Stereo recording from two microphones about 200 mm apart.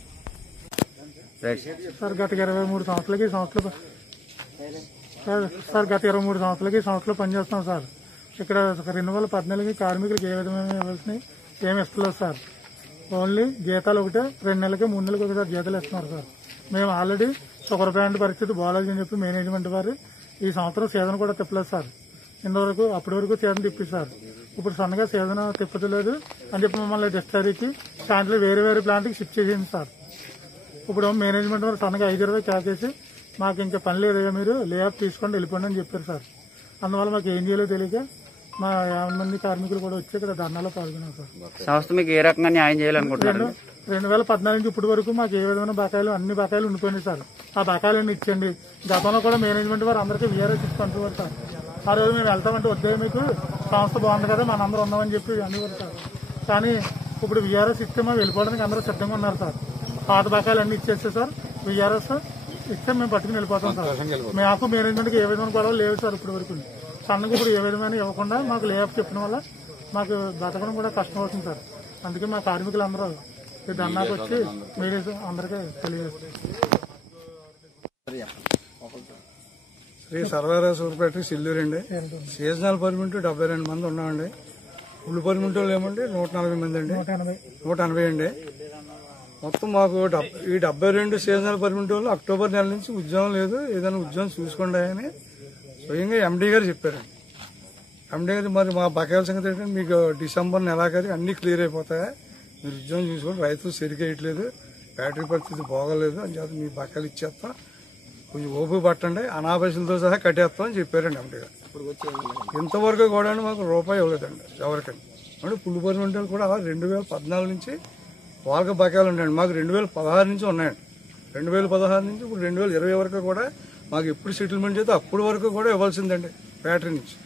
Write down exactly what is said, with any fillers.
Sir గత ఇరవై మూడు సంవత్సరాలకి సంస్థలో సార్ గత ఇరవై మూడు సంవత్సరాలకి సంస్థలో పనిచేస్తున్నాం సార్. ఇక్కడ రెండు వేల పద్నాలుగుకి కార్మికులకు ఏ విధమైన ఇవ్వాల్సినవి ఏమి ఇస్తలేదు సార్. ఓన్లీ జీతాలు ఒకటే రెండు నెలలకి మూడు నెలలకి ఒకసారి జీతాలు ఇస్తున్నారు సార్. మేము ఆల్రెడీ షుగర్ ప్యాంట్ పరిస్థితి బాగాలేదని చెప్పి మేనేజ్మెంట్ వారు ఈ సంవత్సరం సీజన్ కూడా తిప్పలేదు సార్. ఇంతవరకు అప్పటి వరకు సీజన్ తిప్పి సార్. ఇప్పుడు సన్నగా సీజన్ తిప్పలేదు అని చెప్పి మమ్మల్ని డిస్టరీకి శాంతిలో వేరే వేరే ప్లాంట్కి షిఫ్ట్ చేసింది సార్. ఇప్పుడు మేనేజ్మెంట్ వారు సన్నగా ఐదు ఇరవై చేసేసి మాకు ఇంకా పని లేదయ్యా, మీరు లే ఆఫ్ తీసుకోండి వెళ్ళిపోండి అని చెప్పారు సార్. అందువల్ల మాకు ఏం చేయాలో తెలియక మా యాభై మంది కార్మికులు కూడా వచ్చి ఇక్కడ ధర్నాలో పాల్గొన్నారు సార్. సంస్థ మీకు ఏ రకంగా న్యాయం చేయాలనుకుంటున్నారు? రెండు వేల పద్నాలుగు ఇప్పటి వరకు మాకు ఏ విధమైన బకాయిలు అన్ని బకాయిలు ఉండిపోయినాయి సార్. ఆ బకాయిలన్నీ ఇచ్చండి. గతంలో కూడా మేనేజ్మెంట్ వారు అందరికీ వీఆర్ఎస్ ఇచ్చుకుంటున్నారు సార్. ఆ రోజు మేము వెళ్తామంటే వద్దే, మీకు సంస్థ బాగుంది కదా మనందరూ ఉన్నామని చెప్పి అనేవారు సార్. కానీ ఇప్పుడు వీఆర్ఎస్ ఇస్తే మేము వెళ్ళిపోవడానికి అందరూ సిద్ధంగా ఉన్నారు సార్. పాత బకాయిలు అన్ని ఇచ్చేస్తే సార్ వీఆర్ఎస్ ఇస్తే మేము పట్టుకుని వెళ్ళిపోతాం సార్. మాకు మేనేజ్మెంట్కి ఏ విధమైన గొడవలు లేవు సార్ ఇప్పటి వరకు. సన్నకు ఇప్పుడు ఏ విధమైన ఇవ్వకుండా మాకు లే ఆఫ్ చెప్పిన వల్ల మాకు బతకడం కూడా కష్టం అవుతుంది సార్. అందుకే మా కార్మికులందరూ ఈ ధర్నాకు వచ్చి మీడియా అందరికీ తెలియజేస్తారు. శ్రీ సర్వారావు సూపర్ఫ్యాక్టరీ సిల్లూరండి. సీజనల్ పర్మిట్ డెబ్బై రెండు మంది ఉన్నామండి. ఫుల్ పర్మిట్ ఏమండి నూట నలభై మంది అండి. నూట ఎనభై అండి. మొత్తం మాకు ఈ డెబ్బై రెండు సీజనల్ పర్మిట్ వాళ్ళు అక్టోబర్ నెల నుంచి ఉద్యోగం లేదు, ఏదైనా ఉద్యోగం చూసుకోండి అని స్వయంగా ఎండీ గారు చెప్పారండి. ఎండీ గారు మరి మా బకాయిల సంగతి ఏంటంటే మీకు డిసెంబర్ నెలాఖరి అన్ని క్లియర్ అయిపోతాయి, మీరు ఉద్యోగం చూసుకోండి, రైతులు సరిగేయట్లేదు, బ్యాటరీ పరిస్థితి బాగోలేదు అని చెప్పి మీ బకాయిలు ఇచ్చేస్తాం, కొంచెం ఓపిక పట్టండి, అనాపైసలతో సహా కట్టేస్తాం అని చెప్పారండి ఎండీ గారు. ఇంతవరకు కూడా మాకు రూపాయి ఇవ్వలేదండి ఎవరికండి. అంటే పుల్లు పర్మిట్ కూడా అలా రెండు వేల పద్నాలుగు నుంచి వాళ్ళకి బకాయిలు ఉన్నాయండి. మాకు రెండు వేల పదహారు నుంచి ఉన్నాయండి. రెండు వేల పదహారు నుంచి ఇప్పుడు రెండు వేల ఇరవై వరకు కూడా మాకు ఎప్పుడు సెటిల్మెంట్ చేస్తే అప్పటి వరకు కూడా ఇవ్వాల్సిందండి బ్యాటరీ నుంచి.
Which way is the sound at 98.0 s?
5° left (ahead or behind).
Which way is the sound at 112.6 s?
Centre (ahead or behind).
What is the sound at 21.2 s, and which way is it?
Speech, 20° left (ahead or behind).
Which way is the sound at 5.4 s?
10° left (ahead or behind).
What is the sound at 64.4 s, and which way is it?
Speech, 15° left (ahead or behind).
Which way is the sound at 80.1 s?
5° left (ahead or behind).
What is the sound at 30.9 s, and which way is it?
Speech, 15° left (ahead or behind).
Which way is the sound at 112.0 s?
15° right (ahead or behind).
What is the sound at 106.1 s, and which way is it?
A man's voice, centre (ahead or behind).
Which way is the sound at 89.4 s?
5° left (ahead or behind).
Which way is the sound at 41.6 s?
5° left (ahead or behind).